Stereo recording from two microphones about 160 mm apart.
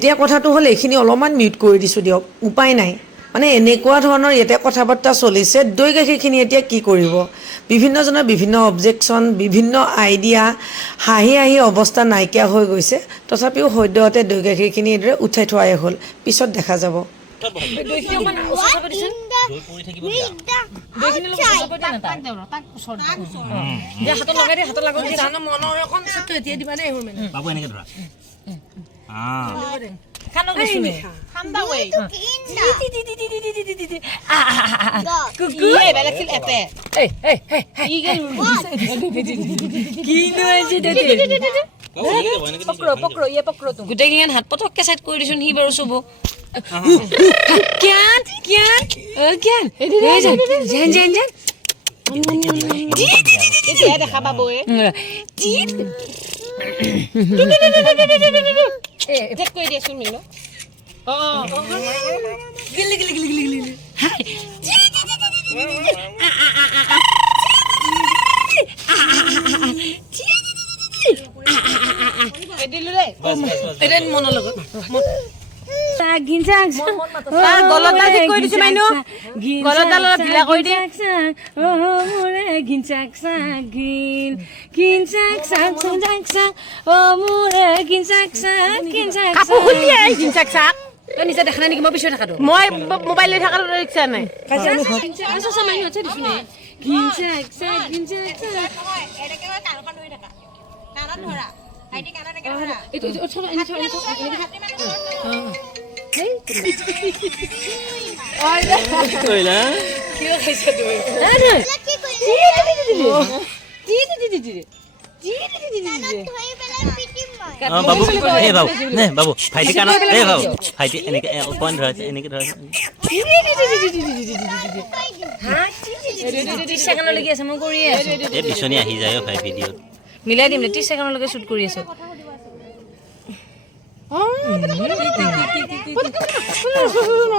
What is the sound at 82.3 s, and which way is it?
Female singing, 50° right (ahead or behind).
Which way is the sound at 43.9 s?
55° left (ahead or behind).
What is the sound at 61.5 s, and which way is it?
Speech, 60° left (ahead or behind).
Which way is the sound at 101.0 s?
45° right (ahead or behind).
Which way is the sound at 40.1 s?
90° left.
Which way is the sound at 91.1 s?
55° right (ahead or behind).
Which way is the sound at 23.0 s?
75° right (ahead or behind).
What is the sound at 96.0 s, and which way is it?
A woman's voice, 45° right (ahead or behind).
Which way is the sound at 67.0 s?
10° right (ahead or behind).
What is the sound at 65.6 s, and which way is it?
Speech, 70° left (ahead or behind).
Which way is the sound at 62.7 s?
90° left.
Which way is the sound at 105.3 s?
90° left.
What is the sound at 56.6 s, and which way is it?
Speech, 80° left.